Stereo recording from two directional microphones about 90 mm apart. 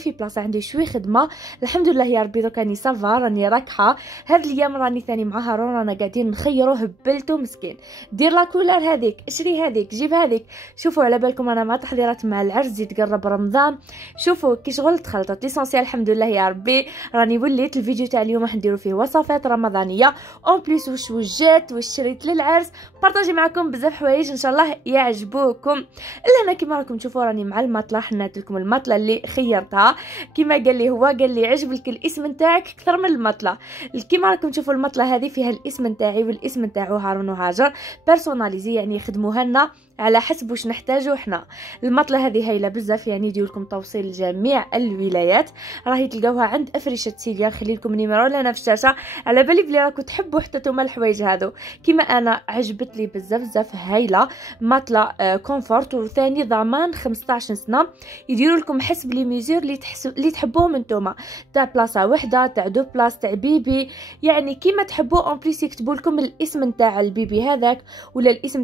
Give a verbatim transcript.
في بلاصه عندي شويه خدمه. الحمد لله يا ربي درك راني صافا راني راكحه. هاد الايام راني ثاني مع هارون رانا قاعدين نخيرو هبلتو مسكين. دير لا كولار هذيك، اشري هذيك، جيب هذيك. شوفوا على بالكم انا مع تحضيرات مع العرس، زيد قرب رمضان. شوفوا كي شغل تخلطت ليسونسيال الحمد لله يا ربي. راني وليت الفيديو تاع اليوم راح نديرو فيه وصفات رمضانيه اون بليس واش وجات واش شريت للعرس. بارطاجي معكم بزاف حوايج ان شاء الله يعجبوكم. الا انا كيما راكم تشوفوا راني مع المطله، حنات لكم المطله اللي خيرتها كيما قال لي هو، قال لي عجبك الاسم نتاعك اكثر من المطله. كيما راكم تشوفوا المطله هذه فيها الاسم نتاعي والاسم نتاعو هارون وهاجر بيرسوناليزي، يعني يخدموها لنا على حسب واش نحتاجو حنا. المطله هذه هايله بزاف، يعني يدير لكم توصيل لجميع الولايات. راهي تلقاوها عند افريشه سيليا، نخلي لكم النيميرو لنا في الشاشه على بالي بلي راكم تحبوا حتى نتوما الحوايج هذو كيما انا. عجبت لي بزاف بزاف، هايله مطله آه كونفورت، وثاني ضمان خمسطاش سنه. يديروا لكم حسب لي ميزور اللي تحسب اللي تحبوهم نتوما، تاع بلاصه وحده، تاع دو بلاص، تاع بيبي، يعني كيما تحبوا. اون بليس يكتبوا لكم الاسم نتاع البيبي هذاك ولا الاسم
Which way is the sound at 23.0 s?
35° right (ahead or behind).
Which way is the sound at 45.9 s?
40° right (ahead or behind).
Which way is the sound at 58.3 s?
30° right (ahead or behind).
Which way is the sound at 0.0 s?
40° right (ahead or behind).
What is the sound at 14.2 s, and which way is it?
A woman's voice, 30° right (ahead or behind).